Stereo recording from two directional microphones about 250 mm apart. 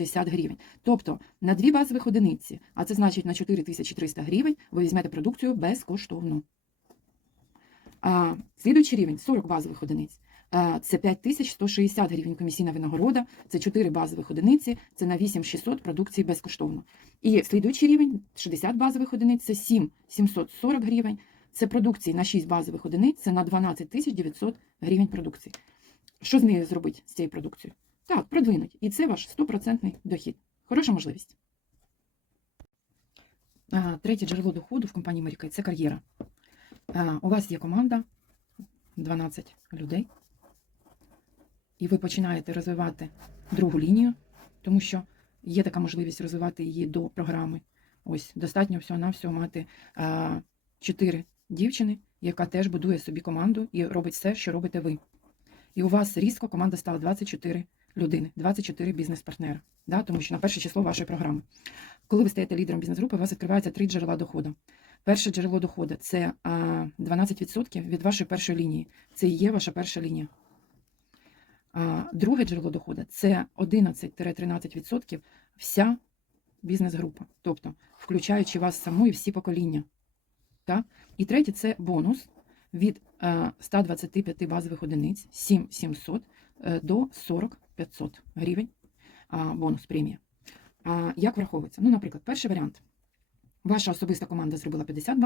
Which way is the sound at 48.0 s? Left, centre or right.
Left.